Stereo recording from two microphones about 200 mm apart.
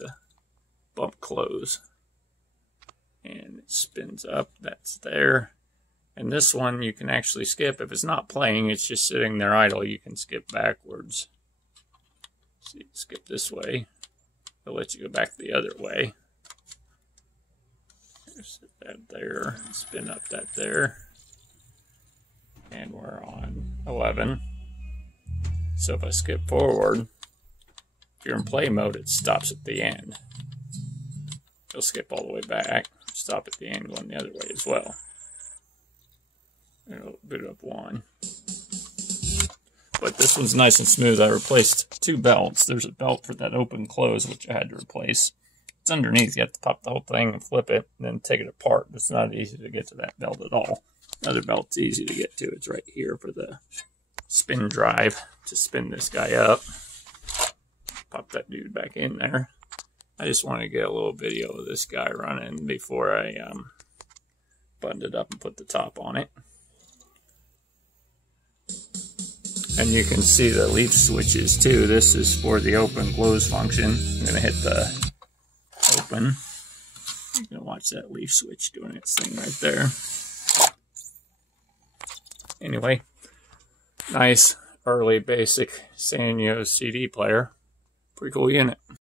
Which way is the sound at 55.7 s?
15° right (ahead or behind).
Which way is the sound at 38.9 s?
50° right (ahead or behind).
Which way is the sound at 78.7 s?
5° right (ahead or behind).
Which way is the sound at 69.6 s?
10° right (ahead or behind).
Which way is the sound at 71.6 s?
15° right (ahead or behind).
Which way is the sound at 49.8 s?
15° right (ahead or behind).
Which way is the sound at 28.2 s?
5° left (ahead or behind).